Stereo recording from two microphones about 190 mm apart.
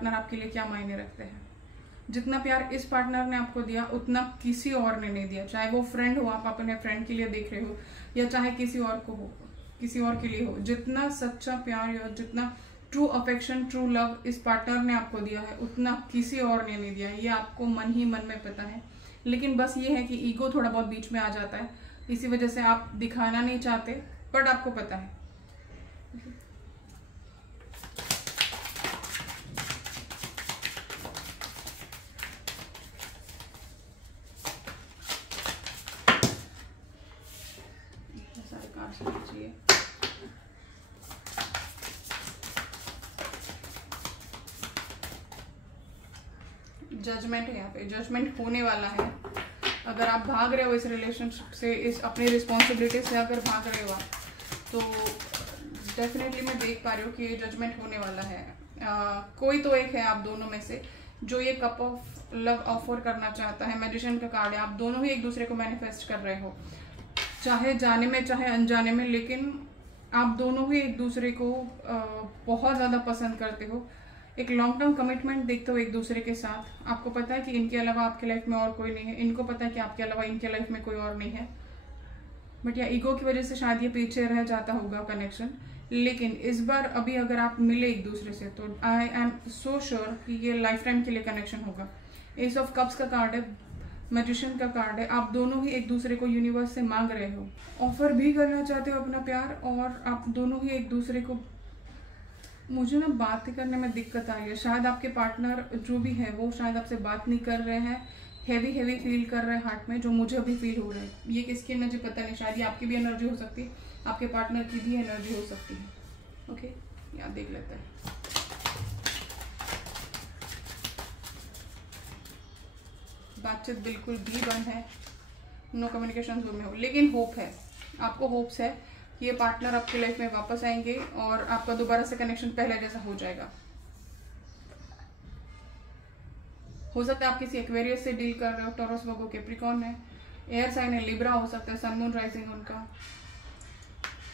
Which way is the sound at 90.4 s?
60° right (ahead or behind).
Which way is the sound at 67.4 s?
55° right (ahead or behind).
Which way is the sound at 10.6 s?
60° right (ahead or behind).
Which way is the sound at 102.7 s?
60° right (ahead or behind).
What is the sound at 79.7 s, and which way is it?
A woman's voice, 60° right (ahead or behind).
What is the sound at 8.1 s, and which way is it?
A woman's voice, 60° right (ahead or behind).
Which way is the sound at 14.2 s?
60° right (ahead or behind).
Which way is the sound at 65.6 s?
50° right (ahead or behind).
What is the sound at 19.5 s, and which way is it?
A woman's voice, 60° right (ahead or behind).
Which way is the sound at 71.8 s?
65° right (ahead or behind).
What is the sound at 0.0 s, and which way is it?
A woman's voice, 60° right (ahead or behind).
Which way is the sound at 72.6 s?
60° right (ahead or behind).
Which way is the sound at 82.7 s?
60° right (ahead or behind).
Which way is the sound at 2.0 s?
60° right (ahead or behind).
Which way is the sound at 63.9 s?
55° right (ahead or behind).